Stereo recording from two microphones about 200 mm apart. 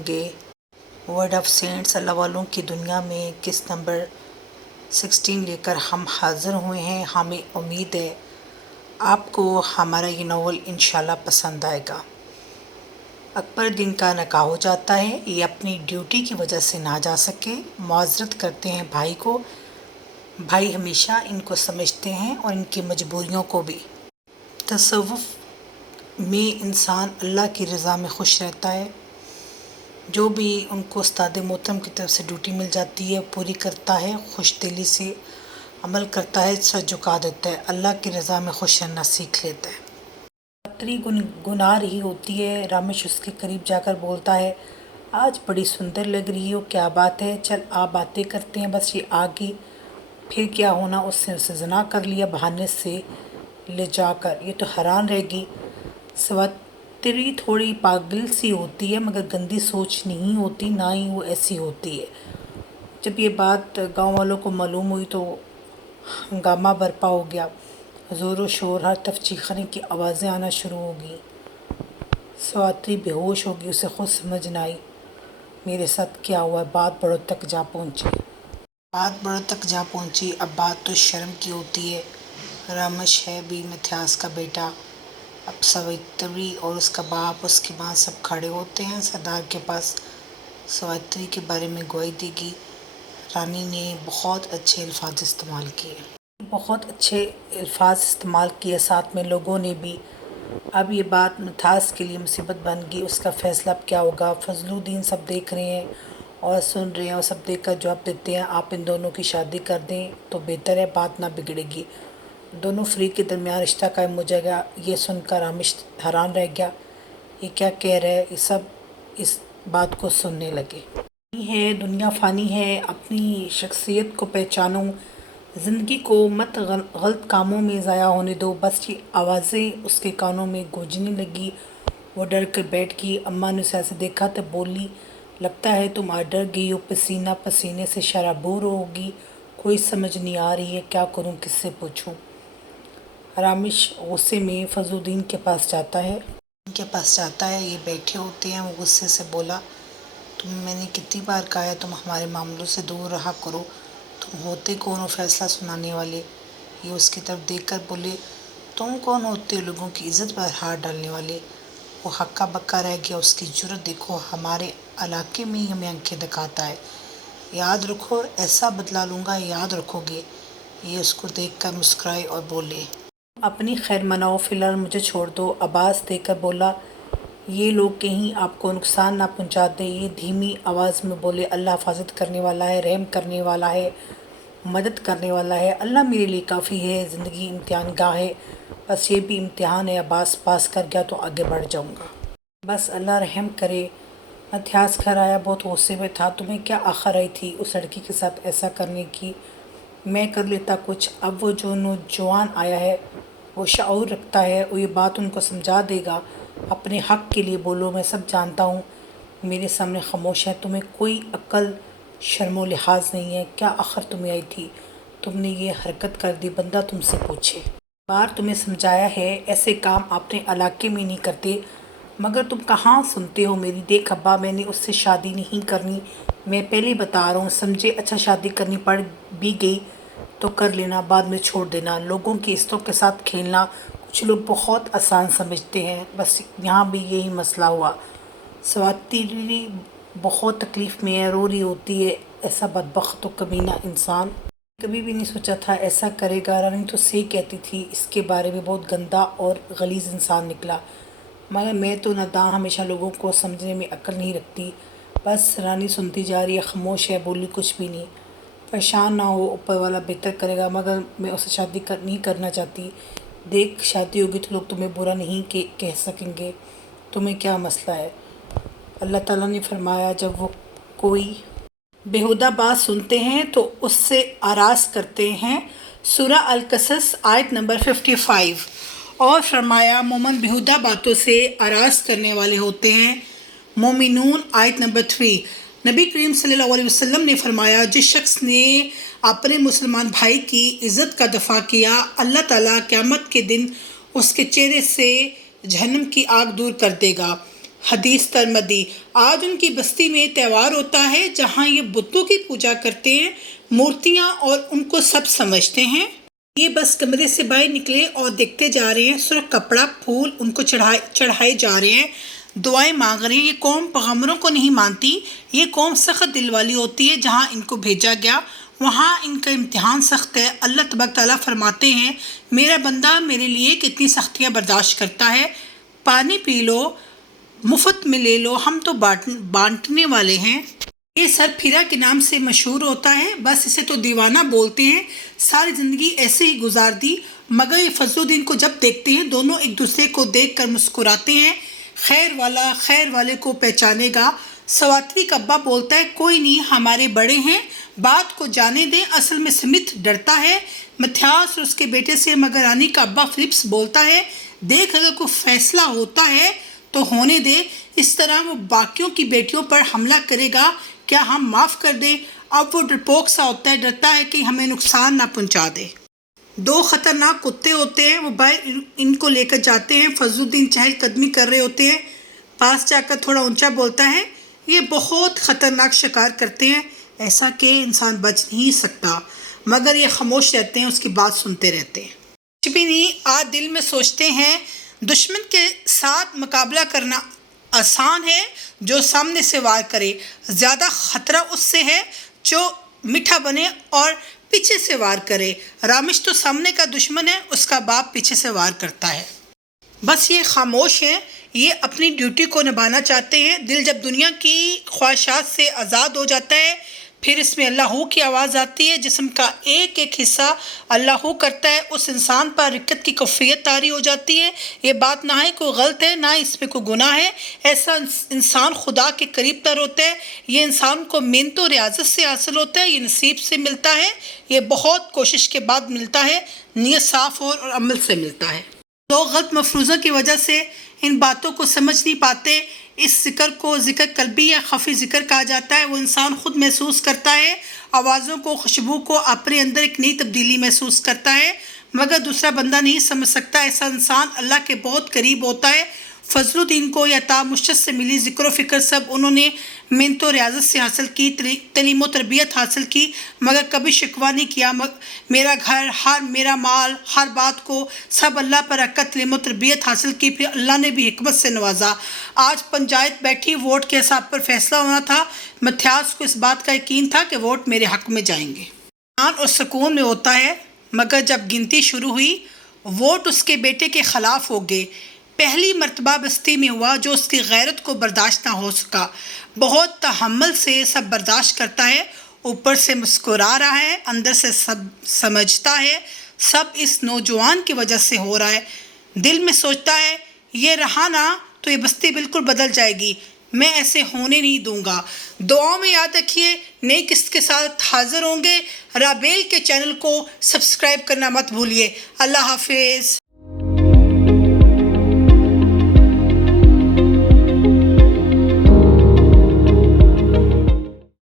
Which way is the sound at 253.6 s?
25° left (ahead or behind).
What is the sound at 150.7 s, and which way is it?
A woman's voice, 5° right (ahead or behind).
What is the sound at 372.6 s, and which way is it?
A woman's voice, 15° left (ahead or behind).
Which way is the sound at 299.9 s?
40° left (ahead or behind).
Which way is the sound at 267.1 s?
30° left (ahead or behind).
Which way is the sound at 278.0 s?
25° left (ahead or behind).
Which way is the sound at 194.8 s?
25° left (ahead or behind).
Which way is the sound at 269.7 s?
25° left (ahead or behind).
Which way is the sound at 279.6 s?
25° left (ahead or behind).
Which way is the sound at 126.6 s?
30° left (ahead or behind).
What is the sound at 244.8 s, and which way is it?
Speech, 25° left (ahead or behind).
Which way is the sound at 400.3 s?
15° right (ahead or behind).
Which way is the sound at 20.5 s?
25° left (ahead or behind).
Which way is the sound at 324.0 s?
10° left (ahead or behind).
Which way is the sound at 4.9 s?
20° left (ahead or behind).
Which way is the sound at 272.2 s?
5° left (ahead or behind).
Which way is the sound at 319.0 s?
25° left (ahead or behind).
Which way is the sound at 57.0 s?
10° left (ahead or behind).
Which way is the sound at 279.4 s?
10° left (ahead or behind).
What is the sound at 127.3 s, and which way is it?
A woman's voice, 5° left (ahead or behind).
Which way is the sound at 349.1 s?
20° left (ahead or behind).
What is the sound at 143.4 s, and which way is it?
A woman's voice, 10° left (ahead or behind).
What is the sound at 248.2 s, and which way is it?
Speech, 25° left (ahead or behind).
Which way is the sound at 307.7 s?
10° left (ahead or behind).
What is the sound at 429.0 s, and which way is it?
A woman's voice, 5° left (ahead or behind).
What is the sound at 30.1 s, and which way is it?
A woman's voice, 25° left (ahead or behind).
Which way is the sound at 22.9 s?
20° left (ahead or behind).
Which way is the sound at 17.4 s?
20° left (ahead or behind).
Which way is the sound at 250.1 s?
25° left (ahead or behind).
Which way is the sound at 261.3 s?
10° left (ahead or behind).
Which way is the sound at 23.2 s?
25° left (ahead or behind).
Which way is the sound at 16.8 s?
Centre (ahead or behind).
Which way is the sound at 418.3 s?
5° left (ahead or behind).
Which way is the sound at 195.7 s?
10° left (ahead or behind).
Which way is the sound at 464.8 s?
5° left (ahead or behind).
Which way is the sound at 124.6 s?
25° left (ahead or behind).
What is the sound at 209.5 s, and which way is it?
Speech, 10° left (ahead or behind).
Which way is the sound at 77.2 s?
5° left (ahead or behind).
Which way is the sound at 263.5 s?
30° left (ahead or behind).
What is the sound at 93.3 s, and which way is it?
Speech, 5° left (ahead or behind).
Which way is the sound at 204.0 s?
10° left (ahead or behind).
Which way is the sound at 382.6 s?
5° right (ahead or behind).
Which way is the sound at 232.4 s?
10° left (ahead or behind).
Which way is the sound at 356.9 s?
20° left (ahead or behind).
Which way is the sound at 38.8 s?
Centre (ahead or behind).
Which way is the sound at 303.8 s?
40° left (ahead or behind).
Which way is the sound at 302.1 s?
15° left (ahead or behind).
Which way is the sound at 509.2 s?
Centre (ahead or behind).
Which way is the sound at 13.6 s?
25° left (ahead or behind).